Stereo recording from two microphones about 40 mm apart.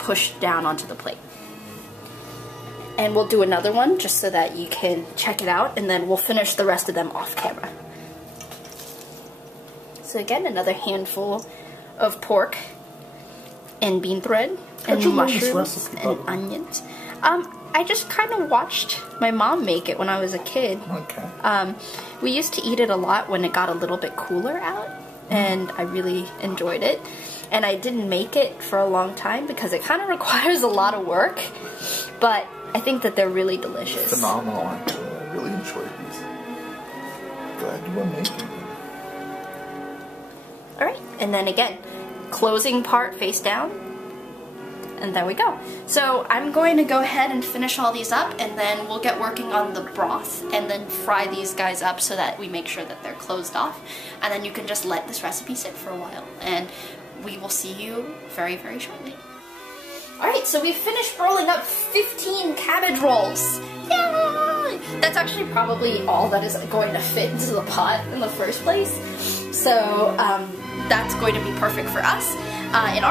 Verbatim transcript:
pushed down onto the plate. And we'll do another one just so that you can check it out, and then we'll finish the rest of them off camera. So again, another handful of pork and bean thread and mushrooms and onions. Um, I just kind of watched my mom make it when I was a kid. Okay. Um, we used to eat it a lot when it got a little bit cooler out, and I really enjoyed it. And I didn't make it for a long time because it kind of requires a lot of work, but I think that they're really delicious. Phenomenal, actually. I really enjoyed these. Glad you were making them. Alright, and then again, closing part face down. And there we go. So I'm going to go ahead and finish all these up, and then we'll get working on the broth and then fry these guys up so that we make sure that they're closed off. And then you can just let this recipe sit for a while. And we will see you very, very shortly. Alright, so we've finished rolling up fifteen cabbage rolls. Yay! That's actually probably all that is going to fit into the pot in the first place. So um, that's going to be perfect for us. Uh, in our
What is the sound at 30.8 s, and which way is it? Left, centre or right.
A woman's voice, left.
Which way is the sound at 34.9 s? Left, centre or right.
Centre.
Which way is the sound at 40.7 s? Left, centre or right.
Left.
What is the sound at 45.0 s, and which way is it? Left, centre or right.
A woman's voice, left.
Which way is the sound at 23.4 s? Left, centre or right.
Left.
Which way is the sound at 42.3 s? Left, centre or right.
Left.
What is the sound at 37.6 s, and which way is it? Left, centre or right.
A woman's voice, centre.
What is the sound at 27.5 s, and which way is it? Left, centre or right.
A woman's voice, left.